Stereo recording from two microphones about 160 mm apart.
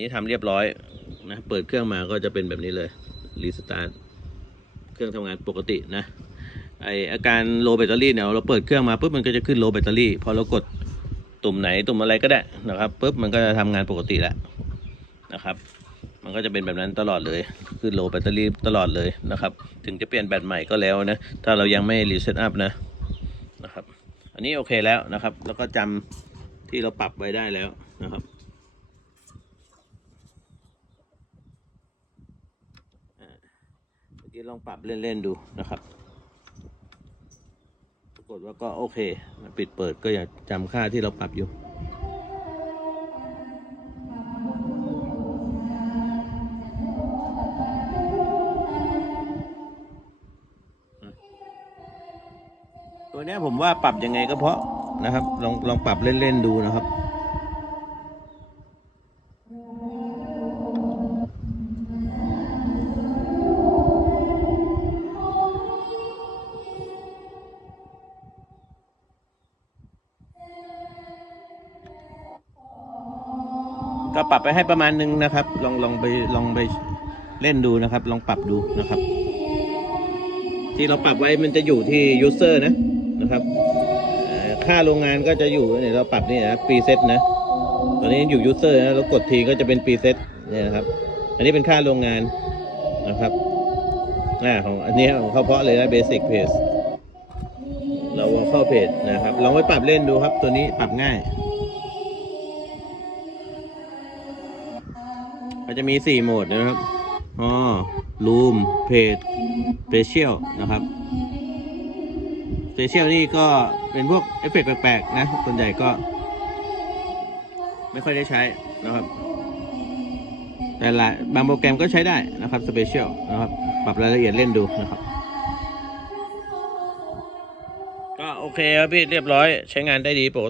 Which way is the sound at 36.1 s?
Centre (ahead or behind).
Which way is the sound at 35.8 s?
10° left (ahead or behind).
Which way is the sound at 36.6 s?
35° right (ahead or behind).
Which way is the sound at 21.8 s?
Centre (ahead or behind).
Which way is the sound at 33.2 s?
10° right (ahead or behind).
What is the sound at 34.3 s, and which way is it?
Speech, 10° right (ahead or behind).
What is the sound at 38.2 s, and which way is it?
Speech, 10° right (ahead or behind).